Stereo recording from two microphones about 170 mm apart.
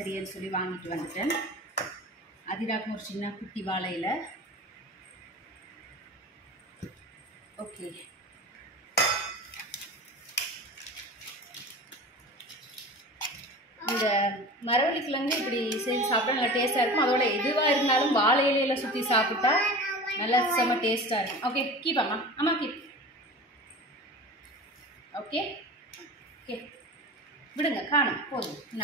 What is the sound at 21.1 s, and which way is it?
A woman's voice, 30° left (ahead or behind).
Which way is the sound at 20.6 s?
15° left (ahead or behind).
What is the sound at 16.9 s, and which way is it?
A woman's voice, 30° left (ahead or behind).